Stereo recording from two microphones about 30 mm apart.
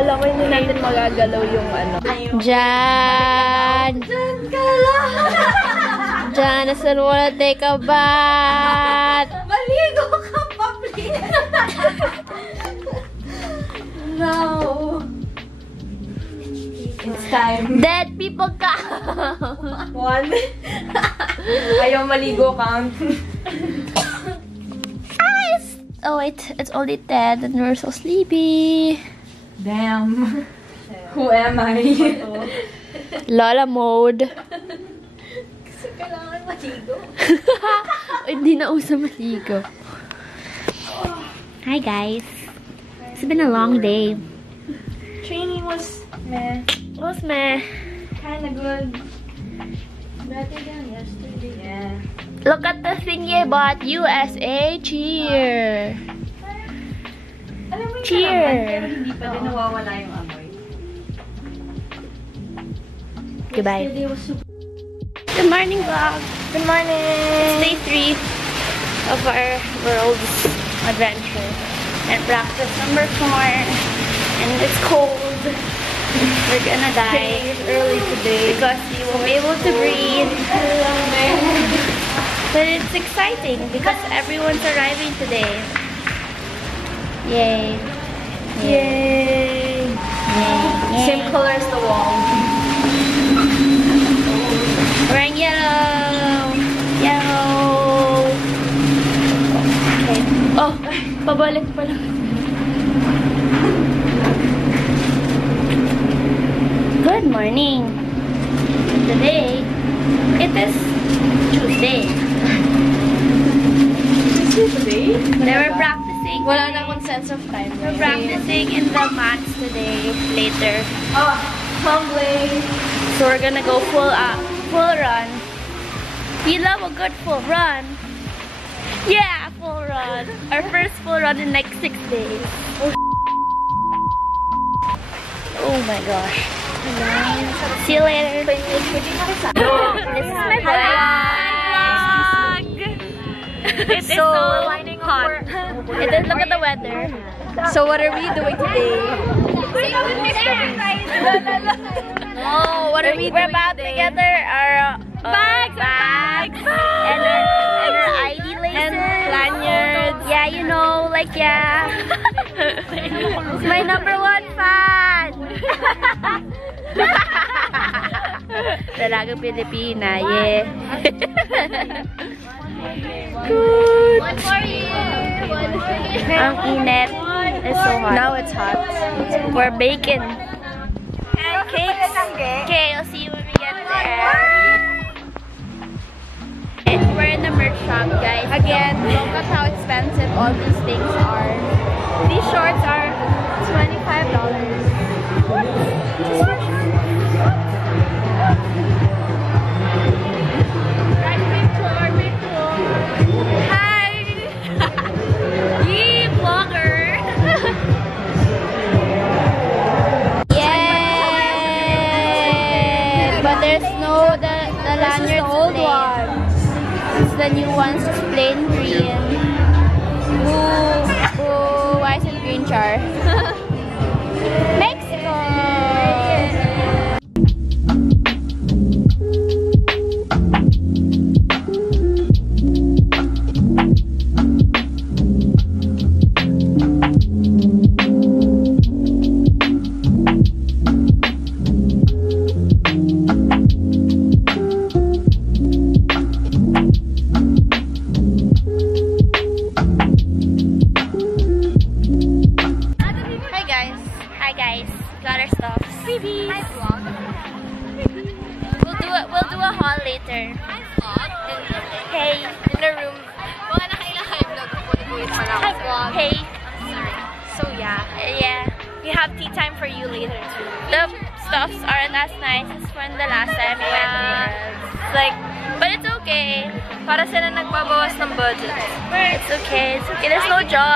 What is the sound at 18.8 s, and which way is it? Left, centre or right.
Speech, centre.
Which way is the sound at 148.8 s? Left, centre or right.
Left.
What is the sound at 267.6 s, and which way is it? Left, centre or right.
Speech, right.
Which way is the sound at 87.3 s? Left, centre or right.
Left.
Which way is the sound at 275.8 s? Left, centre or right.
Left.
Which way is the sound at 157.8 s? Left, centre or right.
Centre.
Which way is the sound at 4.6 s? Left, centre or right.
Centre.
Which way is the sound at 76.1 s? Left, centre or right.
Centre.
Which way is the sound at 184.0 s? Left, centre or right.
Centre.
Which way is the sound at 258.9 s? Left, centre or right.
Right.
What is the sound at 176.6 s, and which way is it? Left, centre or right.
Speech, centre.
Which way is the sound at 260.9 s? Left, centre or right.
Right.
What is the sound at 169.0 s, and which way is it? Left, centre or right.
Speech, right.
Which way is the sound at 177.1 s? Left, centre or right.
Left.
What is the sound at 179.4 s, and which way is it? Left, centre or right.
A woman's voice, centre.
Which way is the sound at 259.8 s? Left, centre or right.
Right.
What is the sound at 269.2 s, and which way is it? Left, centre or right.
A woman's voice, centre.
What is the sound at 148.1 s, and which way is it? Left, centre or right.
Speech, centre.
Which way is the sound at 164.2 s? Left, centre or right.
Right.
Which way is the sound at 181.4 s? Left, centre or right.
Centre.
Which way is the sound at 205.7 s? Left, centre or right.
Centre.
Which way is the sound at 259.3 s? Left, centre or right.
Right.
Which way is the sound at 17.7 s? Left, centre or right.
Right.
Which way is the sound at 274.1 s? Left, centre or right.
Centre.